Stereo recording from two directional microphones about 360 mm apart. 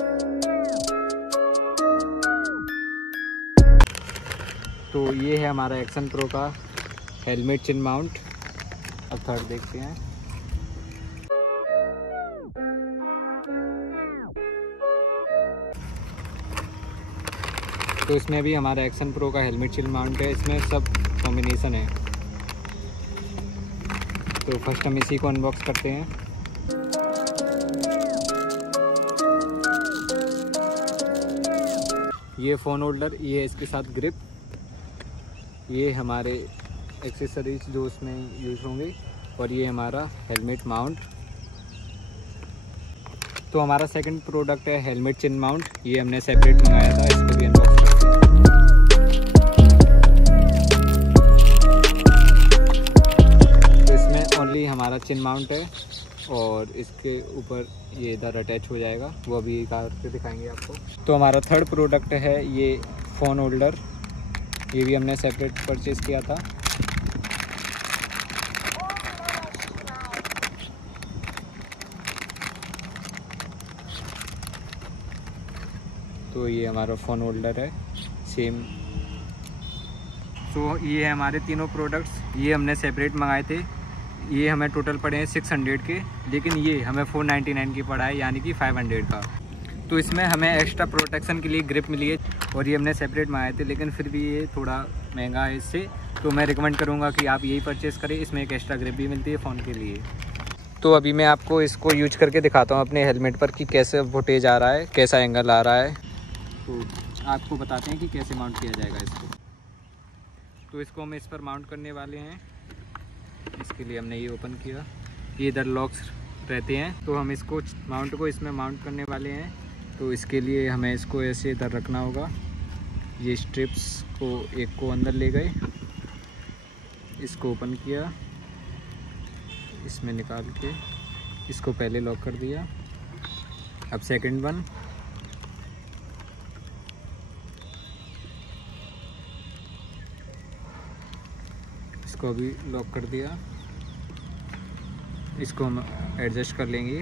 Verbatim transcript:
तो ये है हमारा एक्शन प्रो का हेलमेट चिन माउंट। अब थर्ड देखते हैं। तो इसमें भी हमारा एक्शन प्रो का हेलमेट चिन माउंट है, इसमें सब कॉम्बिनेशन है। तो फर्स्ट हम इसी को अनबॉक्स करते हैं। ये फ़ोन होल्डर, ये है इसके साथ ग्रिप, ये हमारे एक्सेसरीज जो उसमें यूज़ होंगे, और ये हमारा हेलमेट माउंट। तो हमारा सेकंड प्रोडक्ट है हेलमेट चिन माउंट। ये हमने सेपरेट मंगाया था, इसको भी अनबॉक्स करते हैं। तो इसमें ओनली हमारा चिन माउंट है और इसके ऊपर ये इधर अटैच हो जाएगा, वो अभी कार पे दिखाएंगे आपको। तो हमारा थर्ड प्रोडक्ट है ये फ़ोन होल्डर। ये भी हमने सेपरेट परचेज़ किया था। तो ये हमारा फ़ोन होल्डर है सेम। तो ये है हमारे तीनों प्रोडक्ट्स, ये हमने सेपरेट मंगाए थे। ये हमें टोटल पड़े हैं सिक्स हंड्रेड के, लेकिन ये हमें फोर नाइन्टी नाइन की पड़ा है, यानी कि फाइव हंड्रेड का। तो इसमें हमें एक्स्ट्रा प्रोटेक्शन के लिए ग्रिप मिली है, और ये हमने सेपरेट मंगाए थे, लेकिन फिर भी ये थोड़ा महंगा है इससे। तो मैं रिकमेंड करूँगा कि आप यही परचेज़ करें, इसमें एक एक्स्ट्रा ग्रिप भी मिलती है फ़ोन के लिए। तो अभी मैं आपको इसको यूज करके दिखाता हूँ अपने हेलमेट पर कि कैसे फुटेज आ रहा है, कैसा एंगल आ रहा है। तो आपको बताते हैं कि कैसे माउंट किया जाएगा इसको। तो इसको हम इस पर माउंट करने वाले हैं। इसके लिए हमने ये ओपन किया, ये इधर लॉक्स रहते हैं। तो हम इसको माउंट को इसमें माउंट करने वाले हैं। तो इसके लिए हमें इसको ऐसे इधर रखना होगा। ये स्ट्रिप्स को एक को अंदर ले गए, इसको ओपन किया, इसमें निकाल के इसको पहले लॉक कर दिया। अब सेकंड वन, इसको भी लॉक कर दिया। इसको हम एडजस्ट कर लेंगे।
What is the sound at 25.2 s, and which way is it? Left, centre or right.
Speech, centre.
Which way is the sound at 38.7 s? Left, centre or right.
Centre.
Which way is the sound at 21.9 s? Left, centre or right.
Centre.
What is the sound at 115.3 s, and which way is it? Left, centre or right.
Speech, centre.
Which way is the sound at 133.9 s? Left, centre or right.
Centre.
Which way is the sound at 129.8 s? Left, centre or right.
Centre.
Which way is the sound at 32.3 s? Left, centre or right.
Centre.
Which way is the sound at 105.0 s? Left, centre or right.
Centre.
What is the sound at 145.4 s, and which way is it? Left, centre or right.
Speech, centre.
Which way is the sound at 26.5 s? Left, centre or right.
Centre.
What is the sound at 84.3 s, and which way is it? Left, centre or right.
Speech, centre.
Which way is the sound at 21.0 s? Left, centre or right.
Centre.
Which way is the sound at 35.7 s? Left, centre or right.
Centre.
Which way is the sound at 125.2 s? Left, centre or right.
Right.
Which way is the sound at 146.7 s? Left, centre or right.
Right.